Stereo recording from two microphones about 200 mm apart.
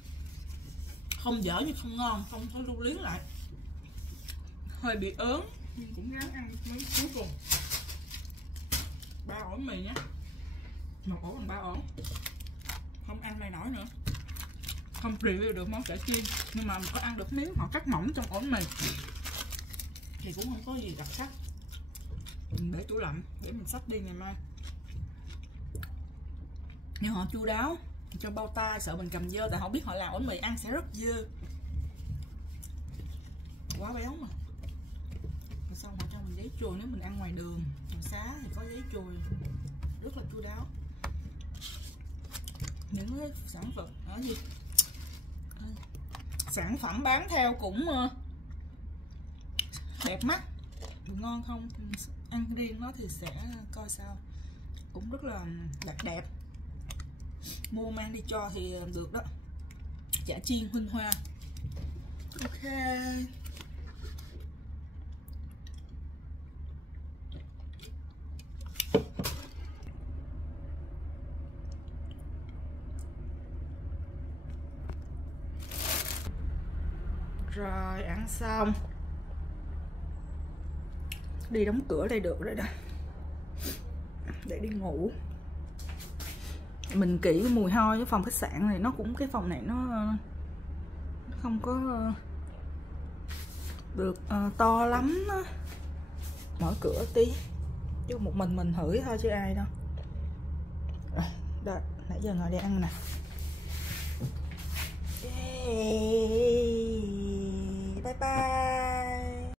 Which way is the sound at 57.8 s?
25° left (ahead or behind).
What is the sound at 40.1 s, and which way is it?
Speech, 30° left (ahead or behind).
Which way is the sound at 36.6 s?
25° left (ahead or behind).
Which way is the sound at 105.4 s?
10° left (ahead or behind).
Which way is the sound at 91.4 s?
10° left (ahead or behind).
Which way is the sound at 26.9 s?
25° left (ahead or behind).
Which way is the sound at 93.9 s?
10° left (ahead or behind).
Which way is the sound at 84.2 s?
Centre (ahead or behind).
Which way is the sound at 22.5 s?
25° left (ahead or behind).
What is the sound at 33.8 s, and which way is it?
Speech, 30° left (ahead or behind).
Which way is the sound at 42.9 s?
25° left (ahead or behind).